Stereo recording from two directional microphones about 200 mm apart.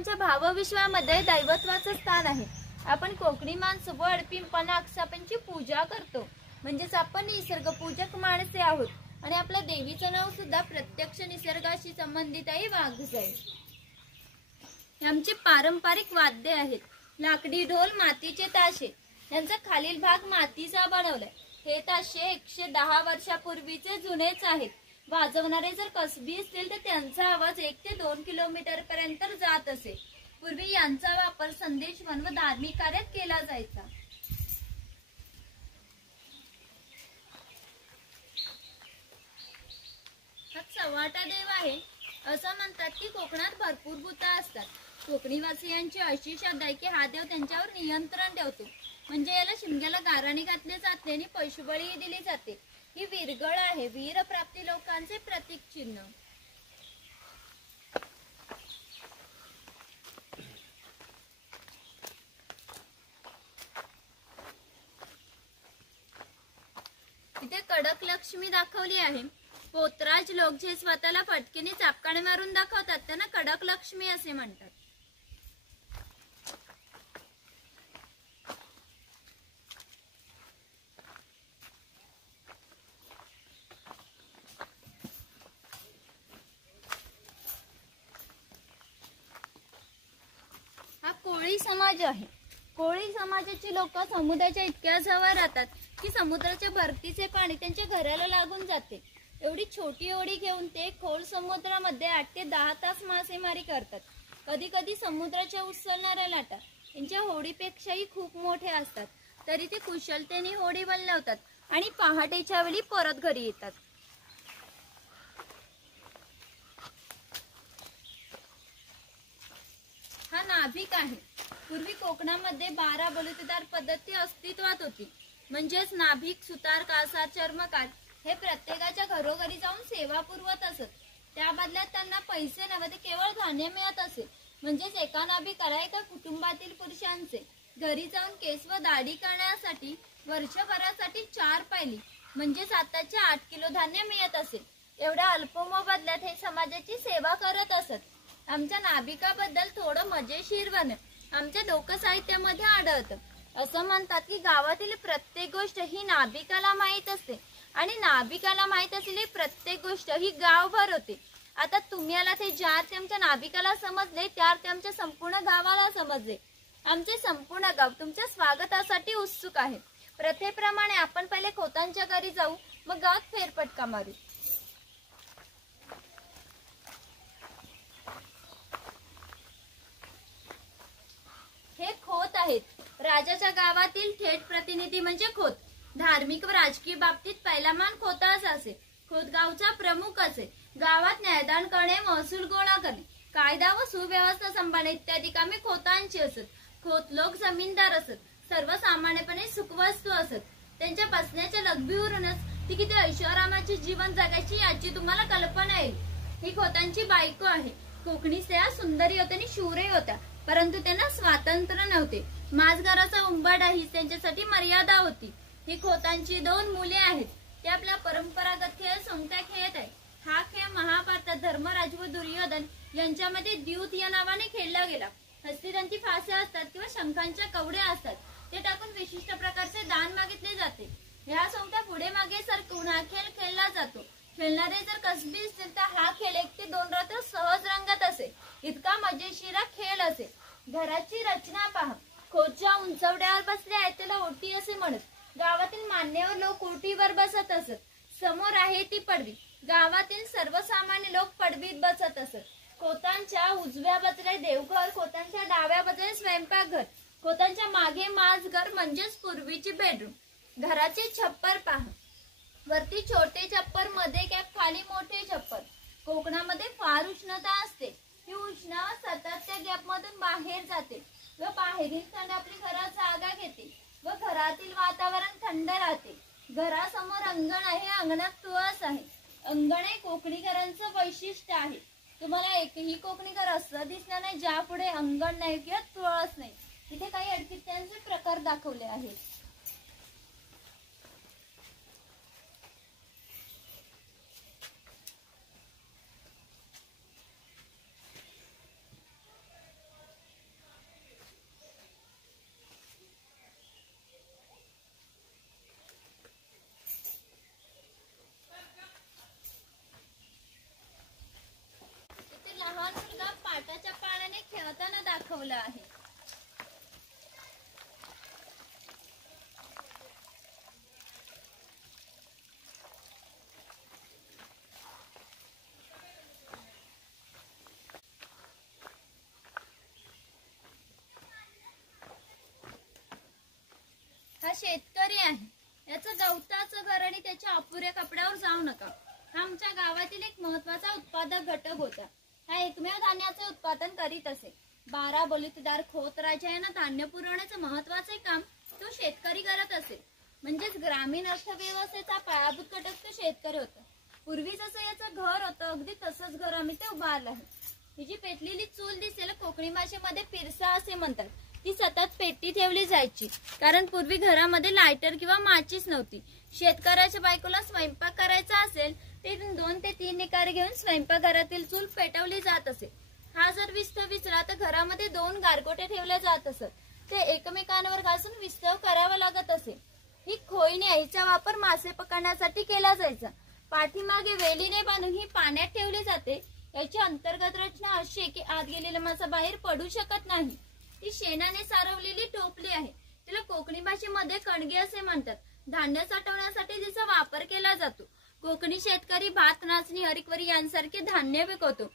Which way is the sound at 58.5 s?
10° left (ahead or behind).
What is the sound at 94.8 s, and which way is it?
A woman's voice, 55° right (ahead or behind).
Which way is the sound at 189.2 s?
60° right (ahead or behind).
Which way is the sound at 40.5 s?
55° left (ahead or behind).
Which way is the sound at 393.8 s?
65° left (ahead or behind).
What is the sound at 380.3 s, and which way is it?
A woman's voice, 25° left (ahead or behind).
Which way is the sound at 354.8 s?
10° left (ahead or behind).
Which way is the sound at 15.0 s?
65° left (ahead or behind).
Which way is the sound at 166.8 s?
25° left (ahead or behind).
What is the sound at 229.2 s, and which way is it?
A woman's voice, 65° right (ahead or behind).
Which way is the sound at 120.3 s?
50° left (ahead or behind).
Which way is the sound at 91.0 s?
60° left (ahead or behind).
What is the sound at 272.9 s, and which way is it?
A woman's voice, 30° right (ahead or behind).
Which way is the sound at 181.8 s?
10° right (ahead or behind).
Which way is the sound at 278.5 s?
Centre (ahead or behind).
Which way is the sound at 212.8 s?
60° right (ahead or behind).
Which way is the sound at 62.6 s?
20° left (ahead or behind).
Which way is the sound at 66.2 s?
15° left (ahead or behind).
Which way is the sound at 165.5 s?
20° left (ahead or behind).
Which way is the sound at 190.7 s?
60° right (ahead or behind).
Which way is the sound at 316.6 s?
15° left (ahead or behind).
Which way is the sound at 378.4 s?
30° left (ahead or behind).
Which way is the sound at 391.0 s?
50° left (ahead or behind).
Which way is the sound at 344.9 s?
25° left (ahead or behind).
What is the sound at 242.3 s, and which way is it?
A woman's voice, 25° right (ahead or behind).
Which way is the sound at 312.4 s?
20° left (ahead or behind).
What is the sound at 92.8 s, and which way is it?
A woman's voice, 10° right (ahead or behind).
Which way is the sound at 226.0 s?
65° right (ahead or behind).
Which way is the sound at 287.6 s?
25° left (ahead or behind).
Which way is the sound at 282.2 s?
25° left (ahead or behind).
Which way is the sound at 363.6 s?
55° left (ahead or behind).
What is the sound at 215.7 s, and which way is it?
A woman's voice, 60° right (ahead or behind).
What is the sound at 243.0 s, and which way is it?
A woman's voice, 10° right (ahead or behind).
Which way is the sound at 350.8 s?
45° left (ahead or behind).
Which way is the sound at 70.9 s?
60° left (ahead or behind).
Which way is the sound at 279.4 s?
30° left (ahead or behind).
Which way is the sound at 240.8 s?
5° right (ahead or behind).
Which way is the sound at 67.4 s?
50° left (ahead or behind).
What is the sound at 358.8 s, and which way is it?
A woman's voice, 60° left (ahead or behind).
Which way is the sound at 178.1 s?
15° left (ahead or behind).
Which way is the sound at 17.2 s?
50° left (ahead or behind).